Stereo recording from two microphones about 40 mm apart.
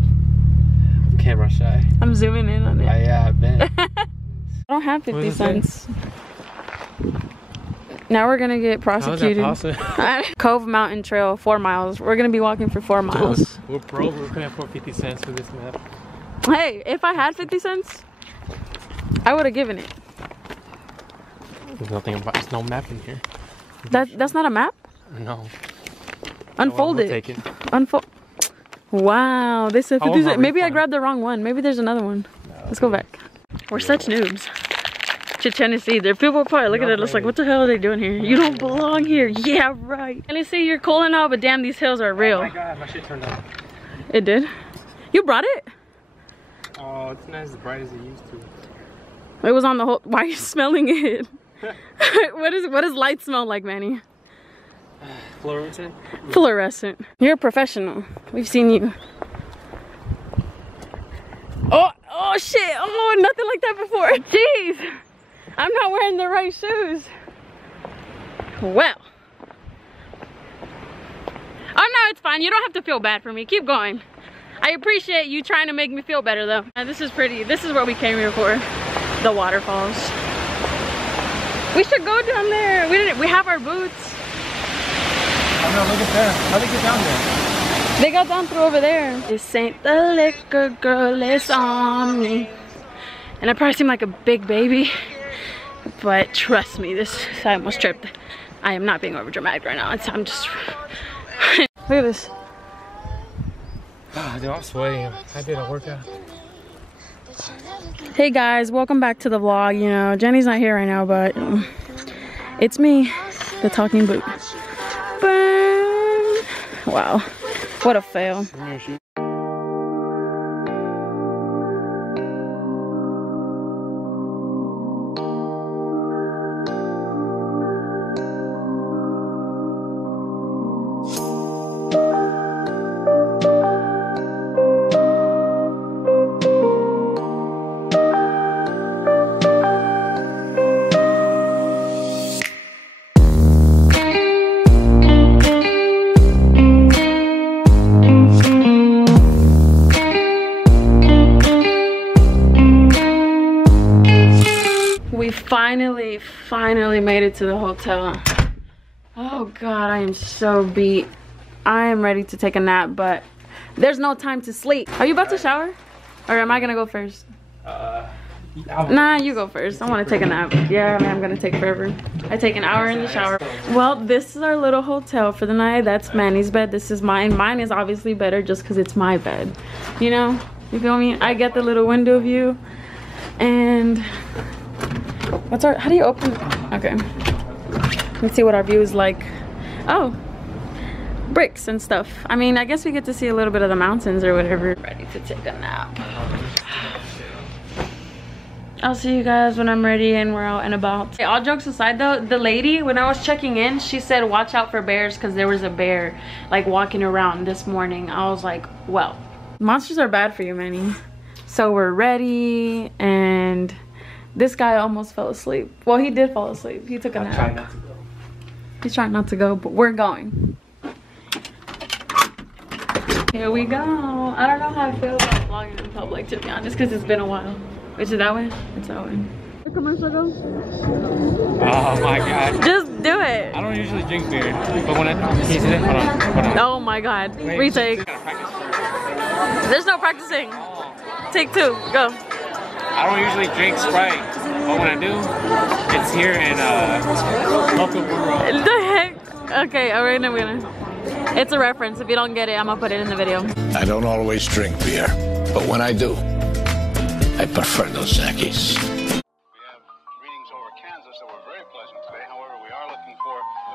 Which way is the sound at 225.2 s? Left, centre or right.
Centre.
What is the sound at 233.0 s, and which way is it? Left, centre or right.
Speech, centre.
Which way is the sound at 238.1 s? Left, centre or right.
Centre.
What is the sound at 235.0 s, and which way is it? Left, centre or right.
Speech, centre.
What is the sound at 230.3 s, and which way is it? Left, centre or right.
Speech, left.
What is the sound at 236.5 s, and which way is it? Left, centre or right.
Speech, centre.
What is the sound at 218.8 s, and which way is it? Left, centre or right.
Speech, centre.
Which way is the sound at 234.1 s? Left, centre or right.
Centre.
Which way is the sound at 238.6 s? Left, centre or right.
Centre.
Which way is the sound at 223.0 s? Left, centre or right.
Centre.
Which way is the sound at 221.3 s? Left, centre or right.
Centre.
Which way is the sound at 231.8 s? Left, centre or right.
Centre.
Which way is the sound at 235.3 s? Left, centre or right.
Centre.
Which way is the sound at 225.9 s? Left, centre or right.
Centre.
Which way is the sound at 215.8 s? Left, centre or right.
Centre.